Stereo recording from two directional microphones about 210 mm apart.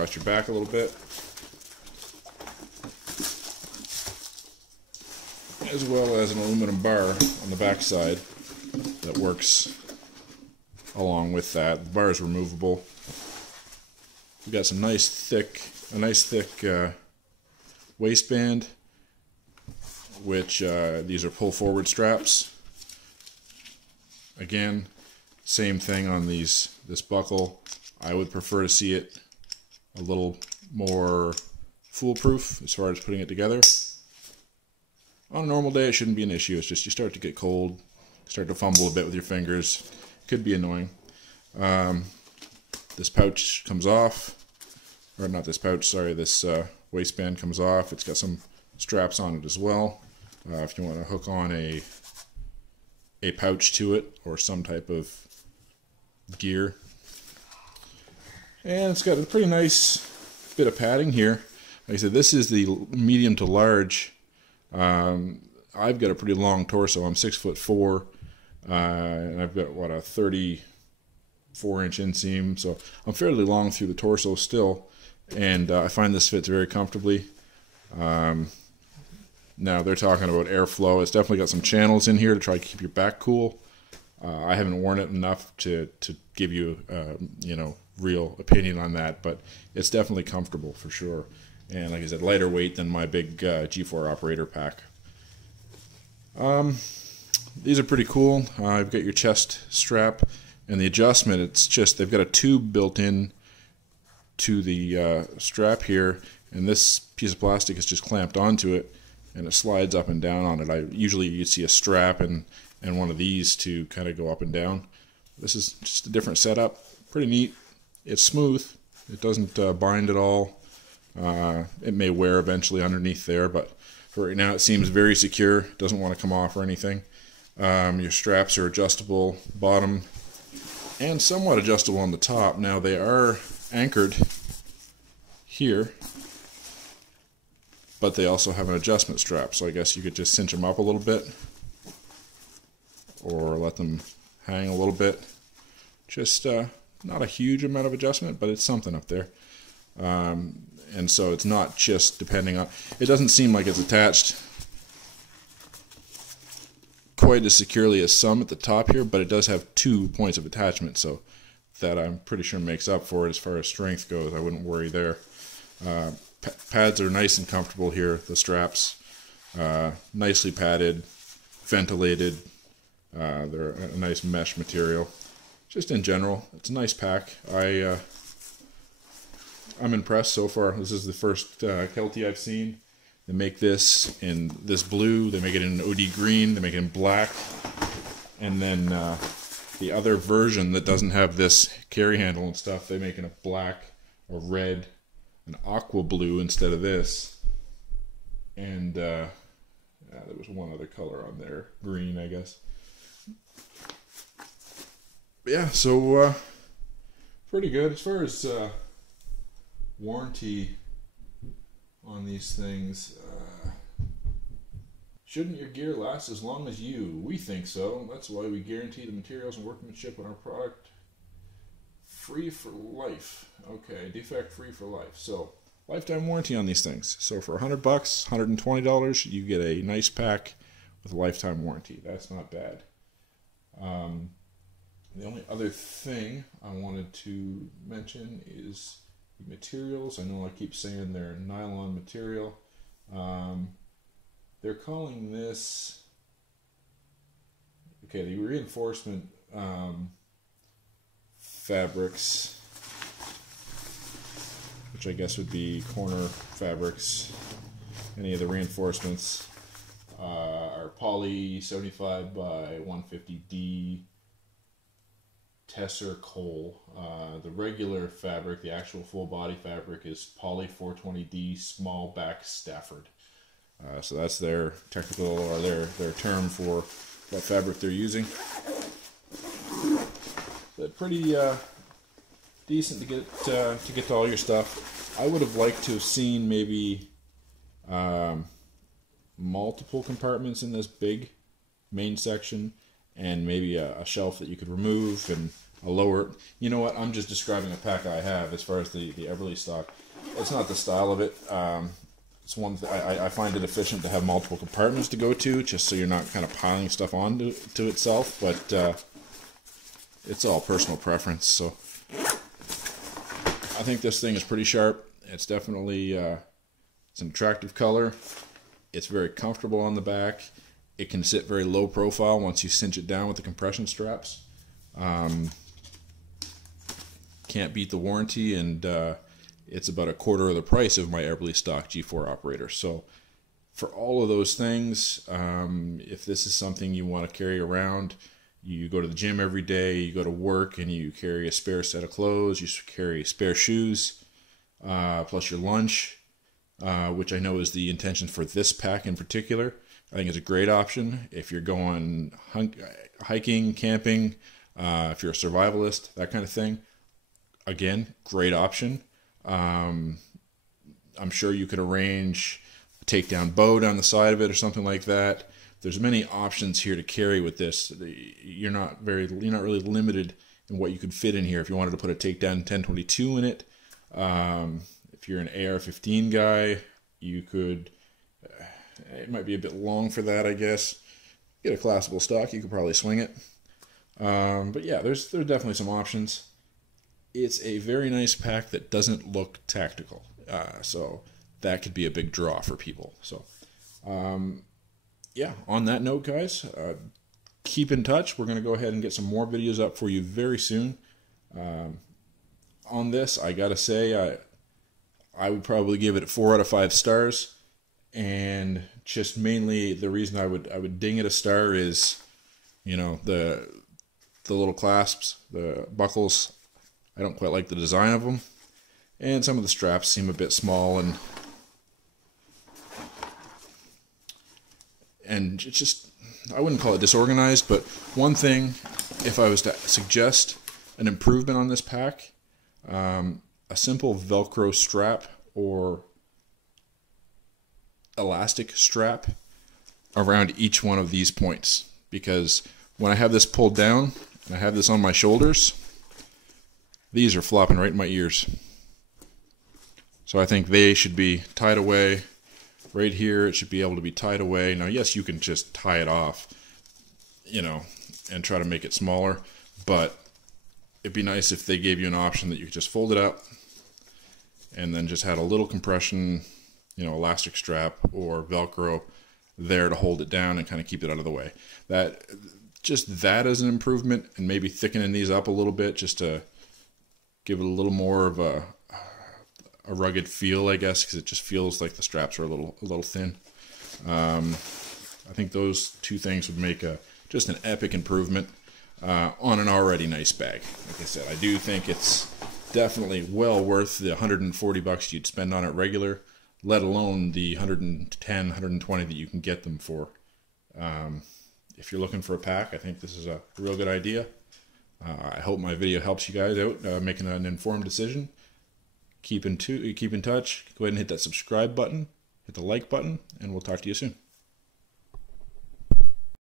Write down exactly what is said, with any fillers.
Arch your back a little bit. As well as an aluminum bar on the back side that works along with that. The bar is removable. We've got some nice thick, a nice thick uh, waistband, which uh, these are pull forward straps. Again, same thing on these. This buckle, I would prefer to see it a little more foolproof as far as putting it together. On a normal day, it shouldn't be an issue. It's just you start to get cold, start to fumble a bit with your fingers. Could be annoying. Um, this pouch comes off, or not this pouch, sorry, this uh, waistband comes off. It's got some straps on it as well. Uh, if you want to hook on a, a pouch to it, or some type of gear. And it's got a pretty nice bit of padding here. Like I said, this is the medium to large. Um, I've got a pretty long torso. I'm six foot four, uh, and I've got what a thirty-four inch inseam, so I'm fairly long through the torso still, and uh, I find this fits very comfortably. Um, now they're talking about airflow. It's definitely got some channels in here to try to keep your back cool. Uh, I haven't worn it enough to to give you uh, you know real opinion on that, but it's definitely comfortable for sure. And like I said, lighter weight than my big uh, G four operator pack. Um, these are pretty cool. Uh, you've got your chest strap and the adjustment. It's just they've got a tube built in to the uh, strap here, and this piece of plastic is just clamped onto it, and it slides up and down on it. I usually you'd see a strap and and one of these to kind of go up and down. This is just a different setup. Pretty neat. It's smooth. It doesn't uh, bind at all. Uh, it may wear eventually underneath there, but for right now it seems very secure. Doesn't want to come off or anything. Um, your straps are adjustable bottom and somewhat adjustable on the top. Now they are anchored here, but they also have an adjustment strap, so I guess you could just cinch them up a little bit or let them hang a little bit. Just uh, not a huge amount of adjustment, but it's something up there. Um, and so it's not just depending on, it doesn't seem like it's attached quite as securely as some at the top here, but it does have two points of attachment, so that I'm pretty sure makes up for it as far as strength goes. I wouldn't worry there. Uh, pads are nice and comfortable here, the straps, uh, nicely padded, ventilated, uh, they're a nice mesh material. Just in general, it's a nice pack. I uh, I'm impressed so far. This is the first uh, Kelty I've seen. They make this in this blue, they make it in O D green, they make it in black, and then uh, the other version that doesn't have this carry handle and stuff, they make it in a black, a red, an aqua blue instead of this, and uh, yeah, there was one other color on there, green I guess. But yeah, so uh, pretty good as far as uh, warranty on these things. Uh, shouldn't your gear last as long as you? We think so. That's why we guarantee the materials and workmanship on our product free for life. Okay, defect free for life. So lifetime warranty on these things. So for a hundred bucks, one hundred twenty dollars, you get a nice pack with a lifetime warranty. That's not bad. Um, the only other thing I wanted to mention is materials. I know I keep saying they're nylon material. Um, they're calling this, okay, the reinforcement um, fabrics, which I guess would be corner fabrics, any of the reinforcements, uh, are poly seventy-five by one fifty D Tesser Cole. Uh, the regular fabric, the actual full body fabric, is Poly four twenty D small back Stafford. Uh, so that's their technical or their their term for what fabric they're using. But pretty uh, decent to get uh, to get to all your stuff. I would have liked to have seen maybe um, multiple compartments in this big main section, and maybe a, a shelf that you could remove and a lower. You know what? I'm just describing a pack I have as far as the the Everly stock. It's not the style of it. Um, It's one th I, I find it efficient to have multiple compartments to go to, just so you're not kind of piling stuff onto to itself. But uh, it's all personal preference. So I think this thing is pretty sharp. It's definitely uh, it's an attractive color. It's very comfortable on the back. It can sit very low profile once you cinch it down with the compression straps. Um, can't beat the warranty, and uh, it's about a quarter of the price of my Everly stock G four operator. So for all of those things, um, if this is something you want to carry around, you go to the gym every day, you go to work, and you carry a spare set of clothes, you carry spare shoes, uh, plus your lunch, uh, which I know is the intention for this pack in particular. I think it's a great option if you're going hiking, camping, uh, if you're a survivalist, that kind of thing. Again, great option. Um, I'm sure you could arrange a takedown boat on the side of it or something like that. There's many options here to carry with this. You're not very, you're not really limited in what you could fit in here. If you wanted to put a takedown ten twenty-two in it, um, if you're an A R fifteen guy, you could. Uh, it might be a bit long for that, I guess. Get a collapsible stock, you could probably swing it. Um, but yeah, there's there's definitely some options. It's a very nice pack that doesn't look tactical, uh, so that could be a big draw for people. So, um, yeah, on that note, guys, uh, keep in touch. We're going to go ahead and get some more videos up for you very soon. Um, on this, I got to say, I, I would probably give it four out of five stars, and just mainly the reason I would I would ding it a star is, you know, the the little clasps, the buckles. I don't quite like the design of them, and some of the straps seem a bit small, and and it's just, I wouldn't call it disorganized, but one thing, if I was to suggest an improvement on this pack, um, a simple Velcro strap or elastic strap around each one of these points, because when I have this pulled down and I have this on my shoulders, these are flopping right in my ears. So I think they should be tied away. Right here, it should be able to be tied away. Now, yes, you can just tie it off, you know, and try to make it smaller, but it'd be nice if they gave you an option that you could just fold it up and then just had a little compression, you know, elastic strap or Velcro there to hold it down and kind of keep it out of the way. That, just that as an improvement, and maybe thickening these up a little bit just to give it a little more of a a rugged feel, I guess, because it just feels like the straps are a little a little thin. Um, I think those two things would make a just an epic improvement uh, on an already nice bag. Like I said, I do think it's definitely well worth the one hundred forty bucks you'd spend on it regular, let alone the one hundred ten, one hundred twenty that you can get them for. Um, if you're looking for a pack, I think this is a real good idea. Uh, I hope my video helps you guys out uh, making an informed decision. Keep in, to, keep in touch. Go ahead and hit that subscribe button, hit the like button, and we'll talk to you soon.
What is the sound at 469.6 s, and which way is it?
Speech, 45° right (ahead or behind).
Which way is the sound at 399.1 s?
35° right (ahead or behind).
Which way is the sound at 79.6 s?
40° right (ahead or behind).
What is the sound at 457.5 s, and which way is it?
Speech, 45° right (ahead or behind).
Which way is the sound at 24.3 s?
45° right (ahead or behind).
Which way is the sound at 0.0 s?
40° right (ahead or behind).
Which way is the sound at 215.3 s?
30° right (ahead or behind).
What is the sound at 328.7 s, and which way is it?
Speech, 40° right (ahead or behind).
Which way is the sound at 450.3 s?
40° right (ahead or behind).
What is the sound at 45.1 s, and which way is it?
Speech, 45° right (ahead or behind).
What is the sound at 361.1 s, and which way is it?
Speech, 35° right (ahead or behind).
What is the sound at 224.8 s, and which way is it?
Speech, 30° right (ahead or behind).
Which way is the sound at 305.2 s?
40° right (ahead or behind).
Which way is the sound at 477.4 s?
45° right (ahead or behind).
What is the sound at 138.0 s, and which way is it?
Speech, 45° right (ahead or behind).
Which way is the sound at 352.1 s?
40° right (ahead or behind).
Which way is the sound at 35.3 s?
45° right (ahead or behind).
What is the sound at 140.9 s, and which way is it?
Speech, 45° right (ahead or behind).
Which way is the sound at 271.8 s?
30° right (ahead or behind).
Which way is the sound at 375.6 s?
35° right (ahead or behind).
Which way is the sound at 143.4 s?
45° right (ahead or behind).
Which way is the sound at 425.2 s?
40° right (ahead or behind).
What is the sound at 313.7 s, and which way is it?
Speech, 35° right (ahead or behind).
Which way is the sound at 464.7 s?
45° right (ahead or behind).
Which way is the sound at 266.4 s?
25° right (ahead or behind).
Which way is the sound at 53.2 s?
45° right (ahead or behind).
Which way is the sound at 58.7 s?
35° right (ahead or behind).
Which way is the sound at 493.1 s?
45° right (ahead or behind).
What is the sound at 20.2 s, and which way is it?
Speech, 45° right (ahead or behind).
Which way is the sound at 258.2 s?
35° right (ahead or behind).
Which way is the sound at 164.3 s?
45° right (ahead or behind).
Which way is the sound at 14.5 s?
45° right (ahead or behind).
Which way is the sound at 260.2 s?
30° right (ahead or behind).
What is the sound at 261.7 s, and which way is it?
Speech, 30° right (ahead or behind).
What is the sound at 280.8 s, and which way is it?
Speech, 25° right (ahead or behind).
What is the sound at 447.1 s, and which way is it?
Speech, 40° right (ahead or behind).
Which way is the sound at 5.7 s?
40° right (ahead or behind).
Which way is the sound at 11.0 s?
35° right (ahead or behind).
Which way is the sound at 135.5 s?
45° right (ahead or behind).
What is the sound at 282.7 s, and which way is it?
Speech, 25° right (ahead or behind).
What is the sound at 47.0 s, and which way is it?
Speech, 45° right (ahead or behind).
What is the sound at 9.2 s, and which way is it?
Speech, 45° right (ahead or behind).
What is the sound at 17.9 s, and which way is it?
Speech, 40° right (ahead or behind).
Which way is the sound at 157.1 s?
40° right (ahead or behind).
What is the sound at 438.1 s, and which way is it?
Speech, 45° right (ahead or behind).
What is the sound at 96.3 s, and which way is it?
Speech, 35° right (ahead or behind).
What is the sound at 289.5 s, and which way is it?
Speech, 30° right (ahead or behind).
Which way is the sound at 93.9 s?
40° right (ahead or behind).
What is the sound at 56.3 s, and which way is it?
Speech, 45° right (ahead or behind).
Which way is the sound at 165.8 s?
45° right (ahead or behind).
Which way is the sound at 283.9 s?
25° right (ahead or behind).